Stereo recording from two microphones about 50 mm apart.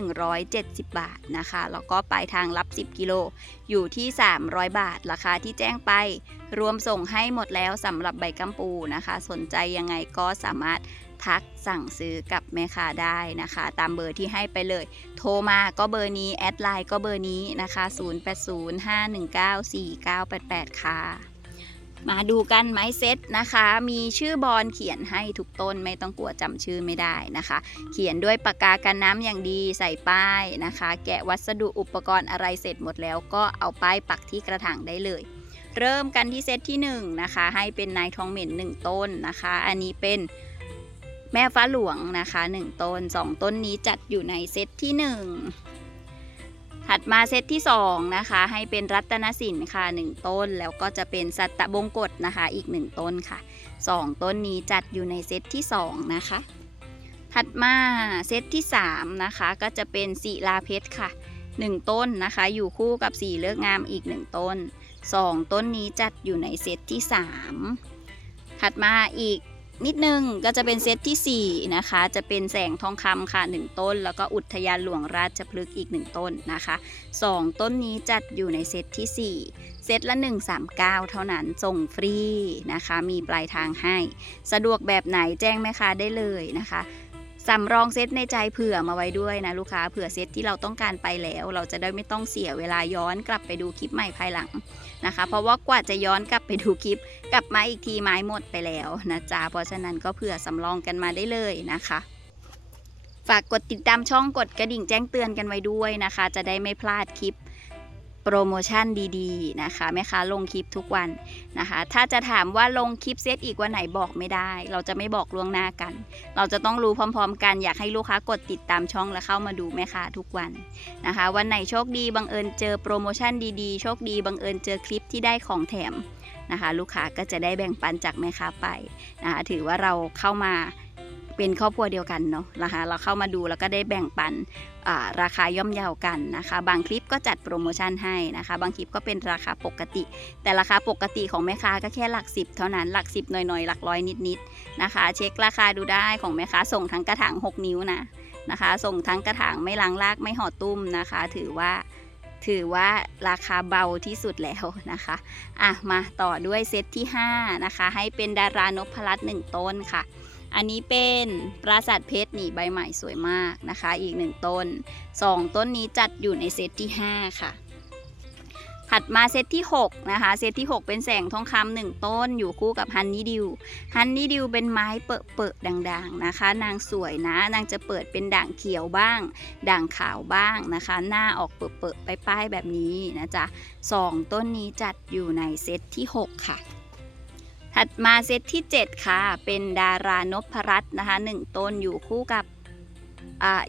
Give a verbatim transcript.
หนึ่งร้อยเจ็ดสิบบาทนะคะแล้วก็ปลายทางรับสิบกิโลอยู่ที่สามร้อยบาทราคาที่แจ้งไปรวมส่งให้หมดแล้วสำหรับใบกัมปูนะคะสนใจยังไงก็สามารถทักสั่งซื้อกับแม่ค้าได้นะคะตามเบอร์ที่ให้ไปเลยโทรมาก็เบอร์นี้แอดไลน์ก็เบอร์นี้นะคะศูนย์ แปด ศูนย์ ห้า หนึ่ง เก้า สี่ เก้า แปด แปดค่ะมาดูกันไม้เซตนะคะมีชื่อบอลเขียนให้ทุกต้นไม่ต้องกลัวจำชื่อไม่ได้นะคะเขียนด้วยปากกากันน้ำอย่างดีใส่ป้ายนะคะแกะวัสดุอุปกรณ์อะไรเสร็จหมดแล้วก็เอาป้ายปักที่กระถางได้เลยเริ่มกันที่เซตที่หนึ่งนะคะให้เป็นนายทองเหม็นหนึ่งต้นนะคะอันนี้เป็นแม่ฟ้าหลวงนะคะหนึ่งต้นสองต้นนี้จัดอยู่ในเซตที่หนึ่งถัดมาเซตที่สองนะคะให้เป็นรัตนสินค่ะหนึ่งต้นแล้วก็จะเป็นสัตตบงกฎนะคะอีกหนึ่งต้นค่ะสองต้นนี้จัดอยู่ในเซตที่สองนะคะถัดมาเซตที่สามนะคะก็จะเป็นศิลาเพชรค่ะหนึ่งต้นนะคะอยู่คู่กับสีเลือกงามอีกหนึ่งต้นสองต้นนี้จัดอยู่ในเซตที่สามถัดมาอีกนิดนึงก็จะเป็นเซตที่สี่นะคะจะเป็นแสงทองคำค่ะหนึ่งต้นแล้วก็อุทยานหลวงราชพฤกษ์อีกหนึ่งต้นนะคะสองต้นนี้จัดอยู่ในเซตที่สี่เซตละหนึ่งร้อยสามสิบเก้าเท่านั้นส่งฟรีนะคะมีปลายทางให้สะดวกแบบไหนแจ้งแม่ค้าได้เลยนะคะสำรองเซตในใจเผื่อมาไว้ด้วยนะลูกค้าเผื่อเซตที่เราต้องการไปแล้วเราจะได้ไม่ต้องเสียเวลาย้อนกลับไปดูคลิปใหม่ภายหลังนะคะเพราะว่ากว่าจะย้อนกลับไปดูคลิปกลับมาอีกทีไม้หมดไปแล้วนะจ๊ะเพราะฉะนั้นก็เผื่อสำรองกันมาได้เลยนะคะฝากกดติดตามช่องกดกระดิ่งแจ้งเตือนกันไว้ด้วยนะคะจะได้ไม่พลาดคลิปโปรโมชั่นดีๆนะคะแม่ค้าลงคลิปทุกวันนะคะถ้าจะถามว่าลงคลิปเซตอีกวันไหนบอกไม่ได้เราจะไม่บอกล่วงหน้ากันเราจะต้องรู้พร้อมๆกันอยากให้ลูกค้ากดติดตามช่องและเข้ามาดูแม่ค้าทุกวันนะคะวันไหนโชคดีบังเอิญเจอโปรโมชั่นดีๆโชคดีบังเอิญเจอคลิปที่ได้ของแถมนะคะลูกค้าก็จะได้แบ่งปันจากแม่ค้าไปนะคะถือว่าเราเข้ามาเป็นครอบครัวเดียวกันเนาะนะคะเราเข้ามาดูแล้วก็ได้แบ่งปันราคาย่อมเยากันนะคะบางคลิปก็จัดโปรโมชั่นให้นะคะบางคลิปก็เป็นราคาปกติแต่ราคาปกติของแม่ค้าก็แค่หลักสิบเท่านั้นหลักสิบหน่อยๆหลักร้อยนิดๆนะคะเช็คราคาดูได้ของแม่ค้าส่งทั้งกระถางหกนิ้วนะนะคะส่งทั้งกระถางไม่ล้างรากไม่ห่อตุ้มนะคะถือว่าถือว่าราคาเบาที่สุดแล้วนะคะอ่ะมาต่อด้วยเซตที่ห้านะคะให้เป็นดารานพรัตน์หนึ่งต้นค่ะอันนี้เป็นปราสาทเพชรนี่ใบใหม่สวยมากนะคะอีกหนึ่งต้นสองต้นนี้จัดอยู่ในเซตที่ห้าค่ะถัดมาเซตที่หกนะคะเซตที่หกเป็นแสงทองคำหนึ่งต้นอยู่คู่กับฮันนี่ดิวฮันนี่ดิวเป็นไม้เปอะเปอะด่างๆนะคะนางสวยนะนางจะเปิดเป็นด่างเขียวบ้างด่างขาวบ้างนะคะหน้าออกเปอะเปอะไปป้ายแบบนี้นะจ๊ะสองต้นนี้จัดอยู่ในเซตที่หกค่ะถัดมาเซตที่เจ็ดค่ะเป็นดารานพรัตน์นะคะหนึ่งต้นอยู่คู่กับอ่า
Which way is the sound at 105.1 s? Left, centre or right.
Left.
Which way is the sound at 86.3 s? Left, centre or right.
Left.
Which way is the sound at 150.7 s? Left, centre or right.
Left.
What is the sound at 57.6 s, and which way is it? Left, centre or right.
A woman's voice, left.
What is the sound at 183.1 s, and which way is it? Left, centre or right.
A woman's voice, left.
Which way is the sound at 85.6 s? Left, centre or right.
Left.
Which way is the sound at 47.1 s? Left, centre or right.
Centre.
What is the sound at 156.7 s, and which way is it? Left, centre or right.
Speech, left.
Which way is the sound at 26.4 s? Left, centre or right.
Left.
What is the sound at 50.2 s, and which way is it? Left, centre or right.
Speech, left.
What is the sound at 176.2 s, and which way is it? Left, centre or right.
Speech, left.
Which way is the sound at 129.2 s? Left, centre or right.
Left.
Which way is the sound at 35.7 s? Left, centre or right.
Left.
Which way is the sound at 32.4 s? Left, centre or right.
Left.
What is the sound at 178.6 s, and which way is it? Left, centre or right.
A woman's voice, left.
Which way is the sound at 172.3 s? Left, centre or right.
Left.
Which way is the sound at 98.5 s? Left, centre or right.
Left.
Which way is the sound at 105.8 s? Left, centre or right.
Centre.